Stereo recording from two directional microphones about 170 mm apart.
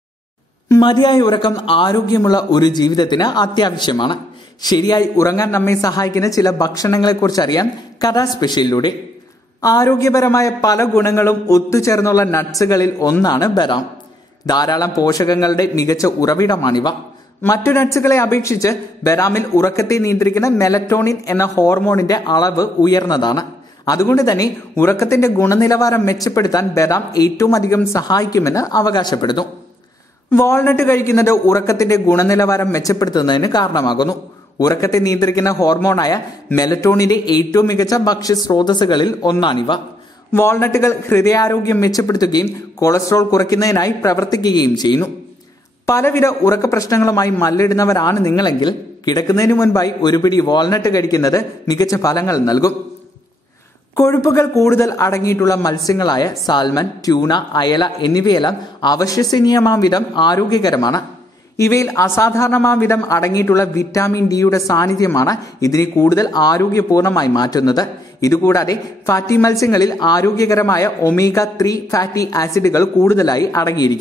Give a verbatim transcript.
മതിയായ ഉറക്കം ആരോഗ്യമുള്ള ഒരു ജീവിതത്തിന് അത്യാവശ്യമാണ്. ശരിയായി ഉറങ്ങാൻ നമ്മെ സഹായിക്കുന്ന ചില ഭക്ഷണങ്ങളെക്കുറിച്ച് അറിയാം കഥാ സ്പെഷ്യലിലൂടെ. ആരോഗ്യപരമായ പല ഗുണങ്ങളും ഒത്തുചേർന്നുള്ള നട്ട്സുകളിൽ ഒന്നാണ് ബദാം. ധാരാളം പോഷകങ്ങളുടെ മികച്ച ഉറവിടമാണിവ. മറ്റു നട്ട്സുകളെ അപേക്ഷിച്ച് ബദാമിൽ ഉറക്കത്തെ നിയന്ത്രിക്കുന്ന മെലറ്റോണിൻ എന്ന ഹോർമോണിന്റെ അളവ് ഉയർന്നതാണ്. അതുകൊണ്ട് തന്നെ ഉറക്കത്തിന്റെ ഗുണനിലവാരം മെച്ചപ്പെടുത്താൻ ബദാം ഏറ്റവും അധികം സഹായിക്കുമെന്ന് അവകാശപ്പെടുന്നു. വാൾനട്ട് കഴിക്കുന്നത് ഉറക്കത്തിന്റെ ഗുണനിലവാരം മെച്ചപ്പെടുത്തുന്നതിന് കാരണമാകുന്നു. ഉറക്കത്തെ നിയന്ത്രിക്കുന്ന ഹോർമോണായ മെലറ്റോണിന്റെ ഏറ്റവും മികച്ച ഭക്ഷ്യസ്രോതസ്സുകളിൽ ഒന്നാണിവ. വാൾനട്ടുകൾ ഹൃദയാരോഗ്യം മെച്ചപ്പെടുത്തുകയും കൊളസ്ട്രോൾ കുറയ്ക്കുന്നതിനായി പ്രവർത്തിക്കുകയും ചെയ്യുന്നു. പലവിധ ഉറക്ക പ്രശ്നങ്ങളുമായി മല്ലിടുന്നവരാണ് നിങ്ങളെങ്കിൽ കിടക്കുന്നതിന് മുൻപായി ഒരു പിടി വാൾനട്ട് കഴിക്കുന്നത് മികച്ച ഫലങ്ങൾ നൽകും. കൊഴുപ്പുകൾ കൂടുതൽ അടങ്ങിയിട്ടുള്ള മത്സ്യങ്ങളായ സാൽമൺ, ട്യൂണ, അയല എന്നിവയെല്ലാം അവശ്വസനീയമാം വിധം ആരോഗ്യകരമാണ്. ഇവയിൽ അസാധാരണമാം വിധം അടങ്ങിയിട്ടുള്ള വിറ്റാമിൻ ഡിയുടെ സാന്നിധ്യമാണ് ഇതിനെ കൂടുതൽ ആരോഗ്യപൂർണമായി മാറ്റുന്നത്. ഇതുകൂടാതെ ഫാറ്റി മത്സ്യങ്ങളിൽ ആരോഗ്യകരമായ ഒമേഗ ത്രീ ഫാറ്റി ആസിഡുകൾ കൂടുതലായി അടങ്ങിയിരിക്കുന്നു.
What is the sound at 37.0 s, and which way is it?
A man's voice, 25° left (ahead or behind).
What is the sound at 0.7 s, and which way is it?
A man's voice, 25° left (ahead or behind).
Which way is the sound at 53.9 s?
15° left (ahead or behind).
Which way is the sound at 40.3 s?
15° left (ahead or behind).